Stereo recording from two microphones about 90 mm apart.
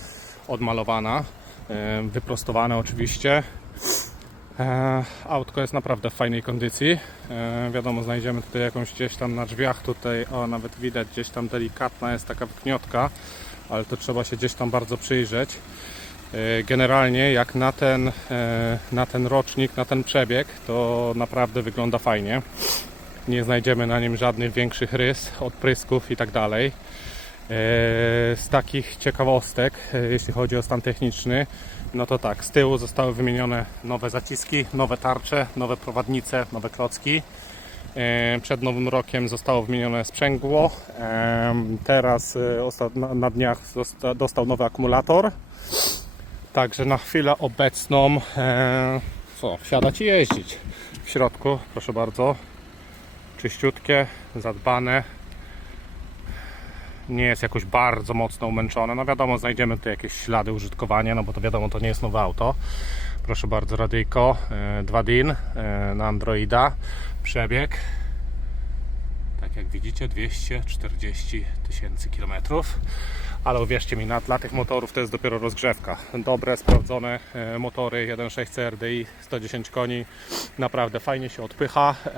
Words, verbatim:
odmalowana, wyprostowane oczywiście. Autko jest naprawdę w fajnej kondycji. Wiadomo, znajdziemy tutaj jakąś gdzieś tam na drzwiach, tutaj o, nawet widać gdzieś tam delikatna jest taka wkniotka, ale to trzeba się gdzieś tam bardzo przyjrzeć. Generalnie jak na ten, na ten rocznik, na ten przebieg, to naprawdę wygląda fajnie. Nie znajdziemy na nim żadnych większych rys, odprysków i tak dalej. Z takich ciekawostek, jeśli chodzi o stan techniczny, no to tak, z tyłu zostały wymienione nowe zaciski, nowe tarcze, nowe prowadnice, nowe klocki. Przed nowym rokiem zostało wymienione sprzęgło. Teraz na dniach dostał nowy akumulator. Także na chwilę obecną co, wsiadać i jeździć. W środku, proszę bardzo, czyściutkie, zadbane. Nie jest jakoś bardzo mocno umęczone. No wiadomo, znajdziemy tu jakieś ślady użytkowania, no bo to wiadomo, to nie jest nowe auto. Proszę bardzo, radyjko dwa D I N na Androida. Przebieg, tak jak widzicie, dwieście czterdzieści tysięcy kilometrów. Ale uwierzcie mi, na, dla tych motorów to jest dopiero rozgrzewka. Dobre, sprawdzone motory, jeden przecinek sześć C R D I, sto dziesięć koni. Naprawdę fajnie się odpycha.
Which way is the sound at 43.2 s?
25° left (ahead or behind).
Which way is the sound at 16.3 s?
Centre (ahead or behind).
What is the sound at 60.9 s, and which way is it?
Speech, 15° right (ahead or behind).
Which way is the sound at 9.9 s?
25° left (ahead or behind).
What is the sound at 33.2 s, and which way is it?
Speech, 25° left (ahead or behind).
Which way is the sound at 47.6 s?
70° left (ahead or behind).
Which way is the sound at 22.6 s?
20° left (ahead or behind).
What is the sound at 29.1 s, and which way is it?
Speech, 25° left (ahead or behind).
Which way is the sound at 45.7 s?
55° left (ahead or behind).